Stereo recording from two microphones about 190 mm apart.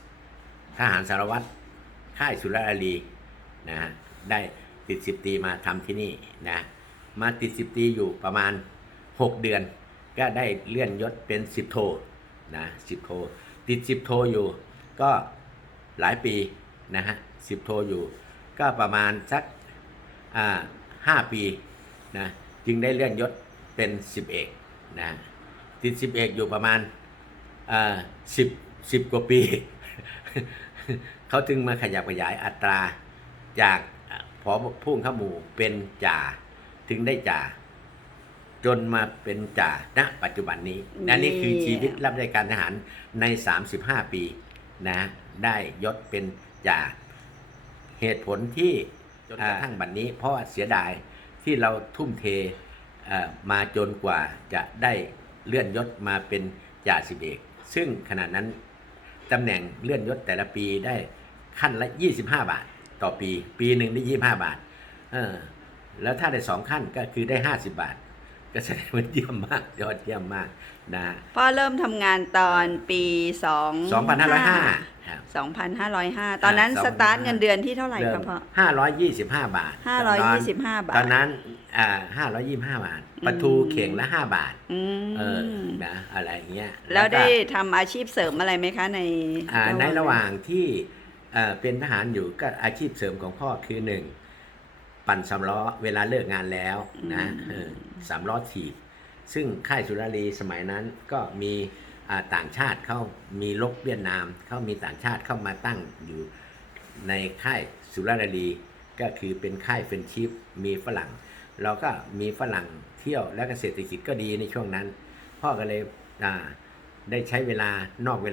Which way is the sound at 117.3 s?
15° right (ahead or behind).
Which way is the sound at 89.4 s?
15° right (ahead or behind).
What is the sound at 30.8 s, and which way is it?
A man's voice, 15° right (ahead or behind).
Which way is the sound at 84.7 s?
Centre (ahead or behind).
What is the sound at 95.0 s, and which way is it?
Speech, 20° right (ahead or behind).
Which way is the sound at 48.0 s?
15° right (ahead or behind).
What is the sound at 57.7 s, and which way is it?
Speech, 15° right (ahead or behind).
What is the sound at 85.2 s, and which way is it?
A woman's voice, 15° right (ahead or behind).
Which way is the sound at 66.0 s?
15° right (ahead or behind).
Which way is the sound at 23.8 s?
20° right (ahead or behind).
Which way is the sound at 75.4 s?
Centre (ahead or behind).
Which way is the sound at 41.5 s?
Centre (ahead or behind).